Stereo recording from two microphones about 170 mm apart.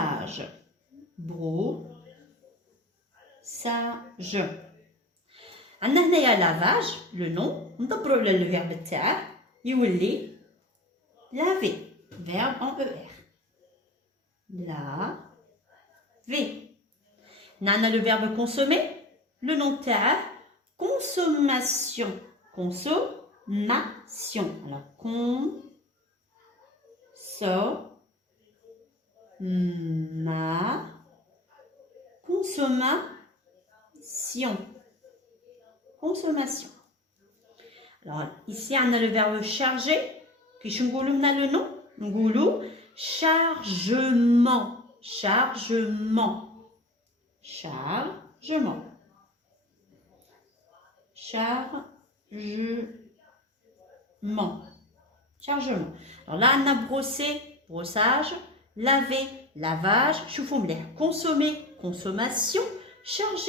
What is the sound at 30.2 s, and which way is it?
Speech, 40° right (ahead or behind).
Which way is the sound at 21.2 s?
40° right (ahead or behind).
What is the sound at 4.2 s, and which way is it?
A woman's voice, 40° right (ahead or behind).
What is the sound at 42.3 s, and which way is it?
A woman's voice, 35° right (ahead or behind).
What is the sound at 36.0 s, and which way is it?
Speech, 35° right (ahead or behind).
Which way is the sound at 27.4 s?
35° right (ahead or behind).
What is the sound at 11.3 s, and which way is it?
Speech, 45° right (ahead or behind).